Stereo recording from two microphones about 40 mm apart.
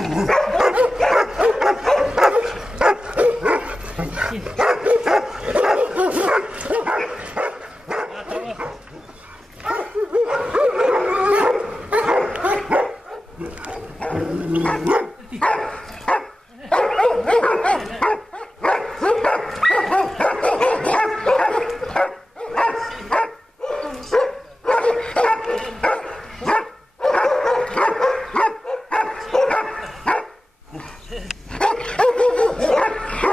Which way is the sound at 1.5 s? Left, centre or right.
Centre.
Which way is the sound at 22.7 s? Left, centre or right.
Centre.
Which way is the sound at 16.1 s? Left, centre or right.
Left.